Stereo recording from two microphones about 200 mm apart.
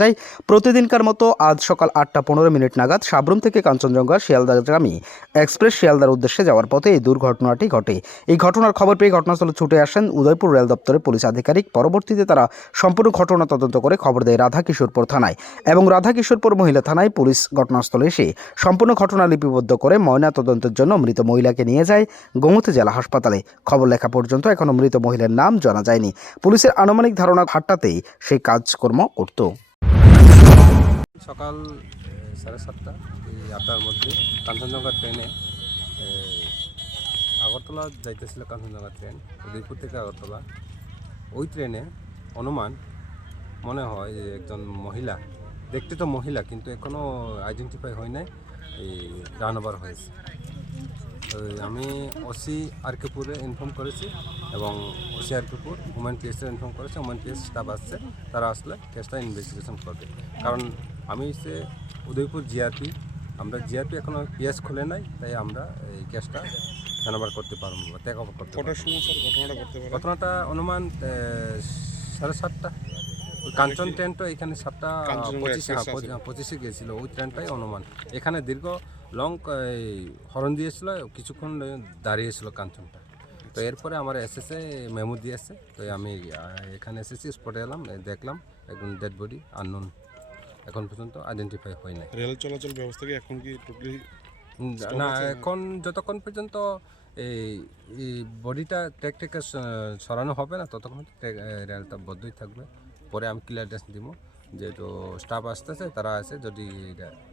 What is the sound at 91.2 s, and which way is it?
Speech, 25° left (ahead or behind).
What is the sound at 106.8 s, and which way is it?
Speech, 30° left (ahead or behind).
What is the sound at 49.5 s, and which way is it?
Speech, 20° left (ahead or behind).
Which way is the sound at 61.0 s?
20° left (ahead or behind).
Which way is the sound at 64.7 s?
30° left (ahead or behind).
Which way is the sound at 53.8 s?
20° left (ahead or behind).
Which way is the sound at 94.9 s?
25° left (ahead or behind).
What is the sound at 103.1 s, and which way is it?
Speech, 20° left (ahead or behind).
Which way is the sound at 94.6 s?
35° left (ahead or behind).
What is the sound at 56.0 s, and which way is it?
Speech, 25° left (ahead or behind).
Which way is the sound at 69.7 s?
30° left (ahead or behind).